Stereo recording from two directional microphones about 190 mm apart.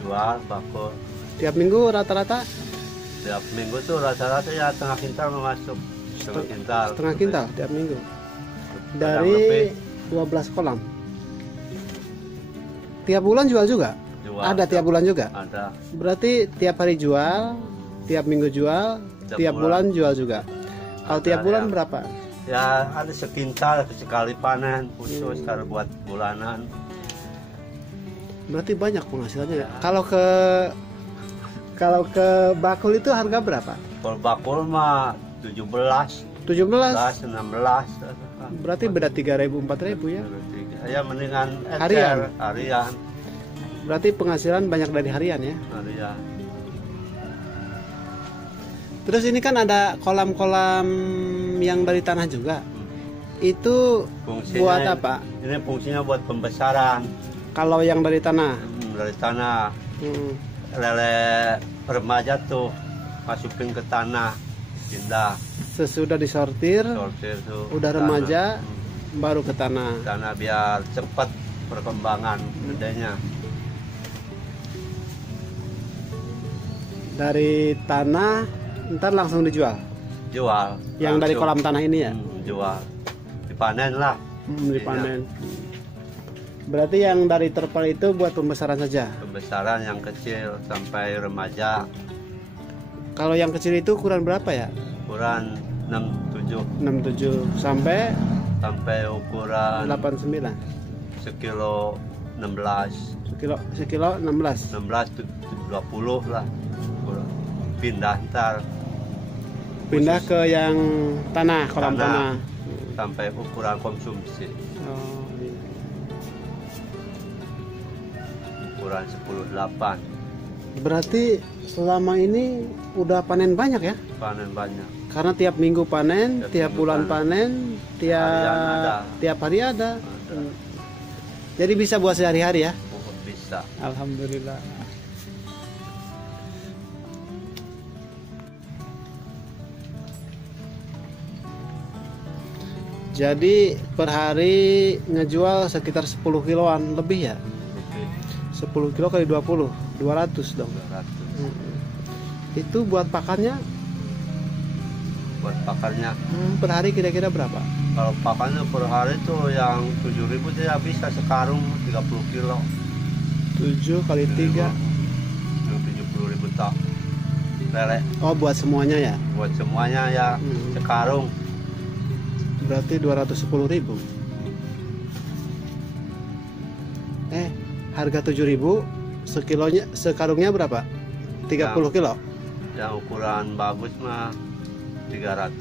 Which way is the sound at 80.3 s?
5° left (ahead or behind).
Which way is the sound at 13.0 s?
10° right (ahead or behind).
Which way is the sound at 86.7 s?
20° right (ahead or behind).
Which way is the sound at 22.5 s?
10° left (ahead or behind).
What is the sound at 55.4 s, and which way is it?
Speech, 10° left (ahead or behind).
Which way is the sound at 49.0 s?
Centre (ahead or behind).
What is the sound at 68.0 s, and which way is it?
Speech, 10° right (ahead or behind).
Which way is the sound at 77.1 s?
10° right (ahead or behind).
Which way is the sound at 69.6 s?
5° right (ahead or behind).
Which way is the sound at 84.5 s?
10° right (ahead or behind).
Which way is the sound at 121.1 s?
15° right (ahead or behind).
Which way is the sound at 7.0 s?
5° right (ahead or behind).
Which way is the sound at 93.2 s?
5° right (ahead or behind).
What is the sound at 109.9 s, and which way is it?
Speech, centre (ahead or behind).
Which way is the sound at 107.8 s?
5° left (ahead or behind).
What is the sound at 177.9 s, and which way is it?
Speech, 5° right (ahead or behind).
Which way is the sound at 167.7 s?
Centre (ahead or behind).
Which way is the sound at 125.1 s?
10° right (ahead or behind).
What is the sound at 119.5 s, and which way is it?
Speech, 5° left (ahead or behind).